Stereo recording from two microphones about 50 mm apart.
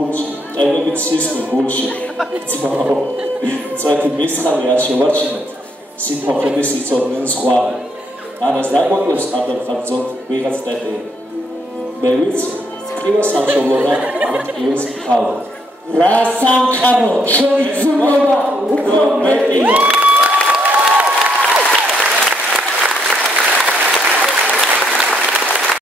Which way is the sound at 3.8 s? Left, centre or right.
Left.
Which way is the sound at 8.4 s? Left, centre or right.
Left.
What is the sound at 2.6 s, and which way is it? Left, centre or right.
A woman's voice, right.